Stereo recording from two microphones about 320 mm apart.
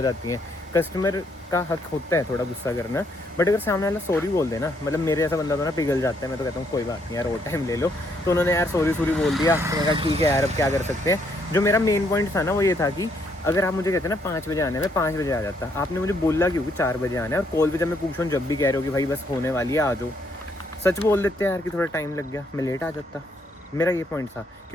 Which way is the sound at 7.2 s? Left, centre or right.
Centre.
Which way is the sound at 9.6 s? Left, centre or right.
Centre.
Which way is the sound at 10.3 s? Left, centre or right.
Centre.